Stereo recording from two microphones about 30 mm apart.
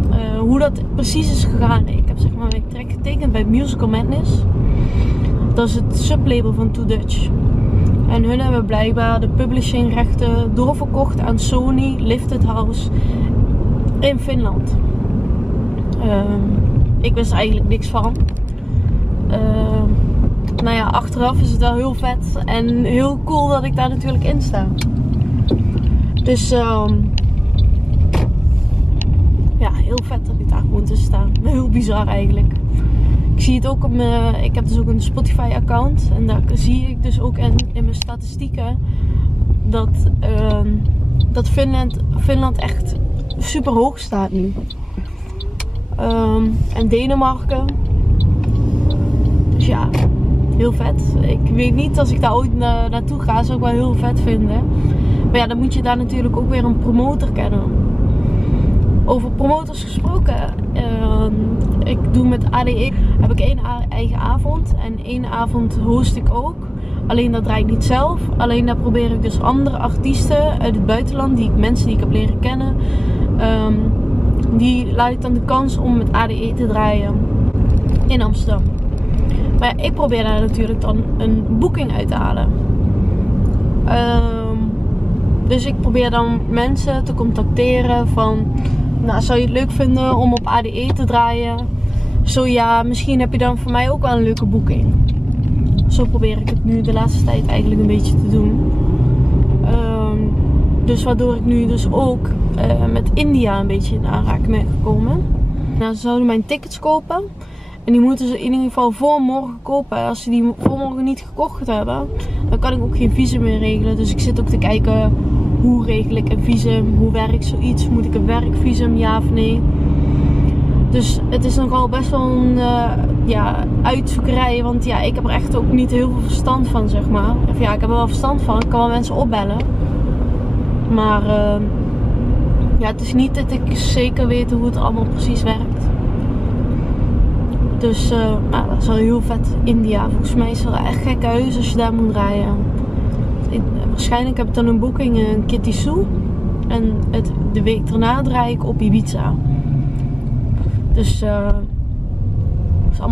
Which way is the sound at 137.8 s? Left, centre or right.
Centre.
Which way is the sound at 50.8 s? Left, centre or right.
Centre.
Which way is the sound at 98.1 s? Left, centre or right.
Centre.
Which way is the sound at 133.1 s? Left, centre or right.
Centre.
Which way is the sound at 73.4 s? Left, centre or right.
Centre.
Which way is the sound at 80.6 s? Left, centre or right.
Centre.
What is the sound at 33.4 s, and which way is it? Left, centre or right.
Speech, centre.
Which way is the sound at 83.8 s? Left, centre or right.
Centre.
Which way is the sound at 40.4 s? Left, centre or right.
Centre.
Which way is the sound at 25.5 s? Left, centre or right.
Centre.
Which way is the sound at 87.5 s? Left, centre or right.
Centre.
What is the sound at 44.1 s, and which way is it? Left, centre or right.
Speech, centre.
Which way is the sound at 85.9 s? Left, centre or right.
Centre.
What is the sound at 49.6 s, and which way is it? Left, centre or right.
Speech, centre.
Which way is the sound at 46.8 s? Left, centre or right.
Centre.